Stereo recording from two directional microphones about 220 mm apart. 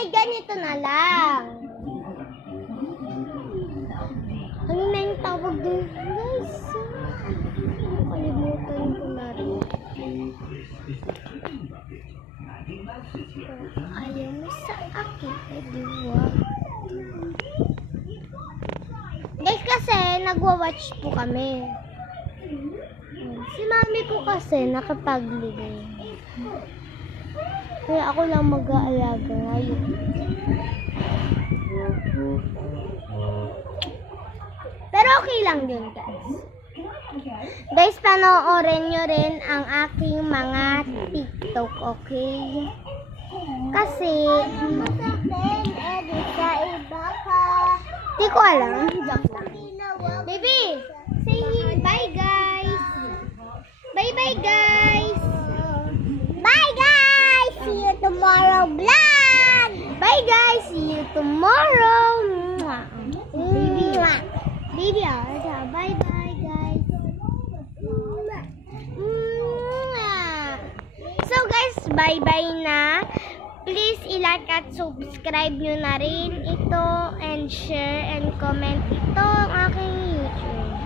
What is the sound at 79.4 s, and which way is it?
Female singing, 15° left (ahead or behind).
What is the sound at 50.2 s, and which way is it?
A child's voice, 20° right (ahead or behind).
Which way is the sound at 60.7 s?
10° right (ahead or behind).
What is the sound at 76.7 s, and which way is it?
Female singing, 15° left (ahead or behind).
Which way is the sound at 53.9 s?
35° right (ahead or behind).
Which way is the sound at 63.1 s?
20° left (ahead or behind).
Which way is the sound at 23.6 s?
45° right (ahead or behind).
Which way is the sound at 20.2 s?
15° right (ahead or behind).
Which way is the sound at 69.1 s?
20° right (ahead or behind).